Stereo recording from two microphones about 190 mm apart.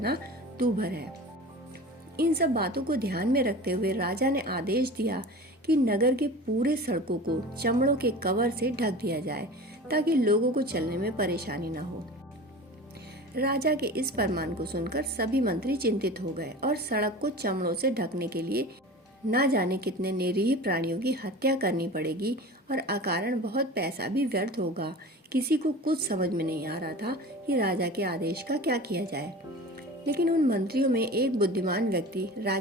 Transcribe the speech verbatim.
ना दूभर है। इन सब बातों को ध्यान में रखते हुए राजा ने आदेश दिया कि नगर के पूरे सड़कों को चमड़ों के कवर से ढक दिया जाए ताकि लोगों को चलने में परेशानी न हो। राजा के इस फरमान को सुनकर सभी मंत्री चिंतित हो गए और सड़क को चमड़ों से ढकने के लिए न जाने कितने निरीह प्राणियों की हत्या करनी पड़ेगी और अकारण बहुत पैसा भी व्यर्थ होगा। किसी को कुछ समझ में नहीं आ रहा था कि राजा के आदेश का क्या किया जाए। लेकिन उन मंत्रियों में एक बुद्धिमान व्यक्ति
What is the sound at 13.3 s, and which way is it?
A woman's voice, 55° right (ahead or behind).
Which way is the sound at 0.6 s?
55° right (ahead or behind).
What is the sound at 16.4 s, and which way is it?
A woman's voice, 55° right (ahead or behind).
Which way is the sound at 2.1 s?
55° right (ahead or behind).